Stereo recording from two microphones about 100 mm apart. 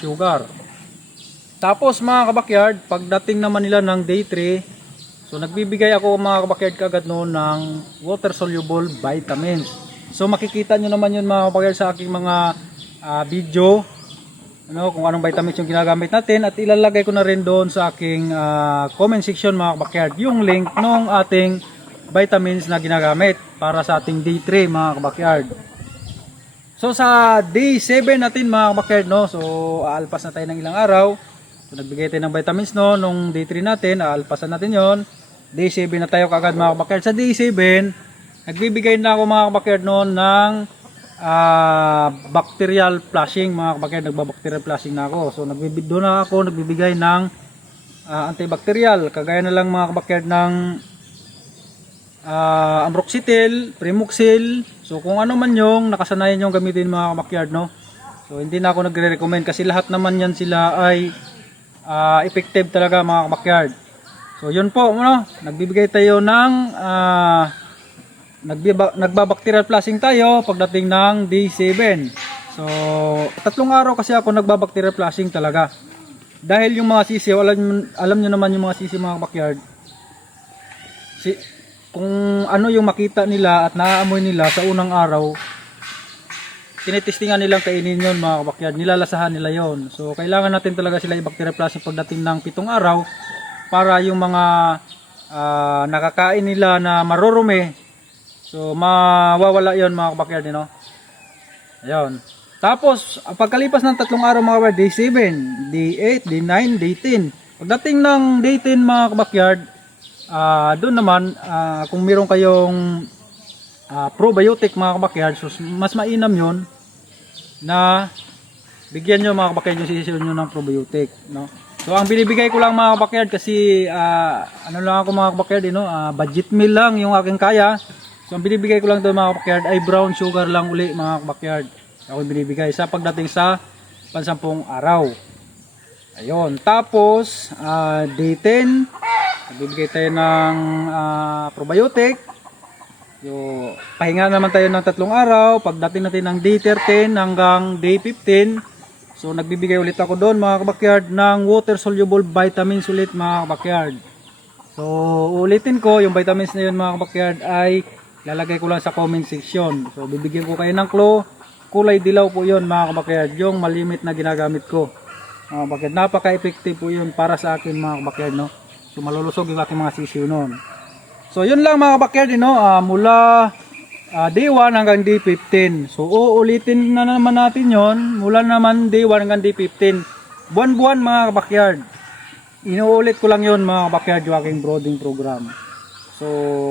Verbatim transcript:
sugar. Tapos mga kabakyard, pagdating naman nila ng day three, so nagbibigay ako mga kabakyard kagad noon ng water soluble vitamins. So makikita nyo naman yun mga kabakyard sa aking mga uh, video, ano, kung anong vitamins yung ginagamit natin, at ilalagay ko na rin doon sa aking uh, comment section mga kabakyard yung link ng ating vitamins na ginagamit para sa ating day three mga kabakyard. So sa day seven natin mga kabakyard, no, so aalpas na tayo ng ilang araw. So nagbigay tayo ng vitamins no nung day three natin, aalpasan natin yon. Day seven na tayo kagad mga kabakyard. Sa day seven, nagbibigay na ako mga kabakyard no ng uh, bacterial flushing mga kabakyard. Nagbabacterial flushing na ako. So nagbibigay doon na ako nagbibigay ng uh, antibacterial. Kagaya na lang mga kabakyard ng uh, Amroxetil, Primoxil. So kung ano man yung nakasanayan yung gamitin mga kabakyard, no. So hindi na ako nagre-recommend kasi lahat naman yan sila ay Uh, effective talaga mga kabakyard. So yun po, no? Nagbibigay tayo ng uh, nagbabacterial flushing tayo pagdating ng day seven. So tatlong araw kasi ako nagbabacterial flushing talaga. Dahil yung mga sisiw, alam, alam nyo naman yung mga sisiw mga kabakyard, si, kung ano yung makita nila at naaamoy nila sa unang araw, tinitestingan nilang kainin yun mga kabakyard, nilalasahan nila yon. So kailangan natin talaga sila i-bacterial flushing pagdating ng pitong araw para yung mga uh, nakakain nila na marurumi, so mawawala yon mga kabakyard, you know? Ayun. Tapos pagkalipas ng tatlong araw mga kabakyard, day seven, day eight, day nine, day ten. Pagdating ng day ten mga kabakyard, uh, doon naman uh, kung meron kayong Uh, probiotic mga kabakyard, so mas mainam yun na bigyan nyo mga kabakyard yung sisiyo nyo ng probiotic, no? So ang binibigay ko lang mga kabakyard kasi uh, ano lang ako mga kabakyard, eh, no? uh, budget meal lang yung aking kaya. So ang binibigay ko lang doon mga kabakyard ay brown sugar lang uli mga kabakyard. Ako binibigay sa pagdating sa pansampung araw. Ayun. Tapos uh, day ten, bibigay tayo ng uh, probiotic. So, pahinga naman tayo ng tatlong araw. Pagdating natin ng day thirteen hanggang day fifteen, so nagbibigay ulit ako doon mga kabakyard ng water soluble vitamins ulit mga kabakyard. So ulitin ko yung vitamins na yun mga kabakyard ay lalagay ko lang sa comment section. So bibigyan ko kayo ng clue, kulay dilaw po yun mga kabakyard, yung malimit na ginagamit ko mga kabakyard. Napaka-effective po yun para sa akin mga kabakyard, no? So malulusog yung aking mga sisiw noon. So yun lang mga kabakyard, no? uh, mula uh, day one hanggang day fifteen. So uulitin na naman natin yon mula naman day one hanggang day fifteen. Buwan-buwan mga kabakyard. Inuulit ko lang yon mga kabakyard yung aking brooding program. So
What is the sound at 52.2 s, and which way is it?
Speech, 5° right (ahead or behind).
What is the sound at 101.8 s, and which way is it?
Speech, 5° right (ahead or behind).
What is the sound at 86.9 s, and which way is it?
Speech, 10° right (ahead or behind).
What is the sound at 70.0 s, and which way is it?
Speech, 10° right (ahead or behind).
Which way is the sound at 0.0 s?
5° right (ahead or behind).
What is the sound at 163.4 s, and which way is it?
Speech, 5° right (ahead or behind).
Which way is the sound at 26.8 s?
10° right (ahead or behind).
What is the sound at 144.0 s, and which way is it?
Speech, 5° right (ahead or behind).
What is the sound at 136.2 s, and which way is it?
Speech, 10° right (ahead or behind).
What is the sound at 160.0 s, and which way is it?
Speech, centre (ahead or behind).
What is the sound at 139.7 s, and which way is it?
Speech, 5° right (ahead or behind).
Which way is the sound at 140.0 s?
10° right (ahead or behind).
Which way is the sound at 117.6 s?
10° right (ahead or behind).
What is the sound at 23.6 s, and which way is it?
Speech, 15° right (ahead or behind).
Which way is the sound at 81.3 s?
5° right (ahead or behind).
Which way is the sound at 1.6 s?
5° right (ahead or behind).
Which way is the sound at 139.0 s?
15° right (ahead or behind).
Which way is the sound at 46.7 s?
10° right (ahead or behind).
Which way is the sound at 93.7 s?
Centre (ahead or behind).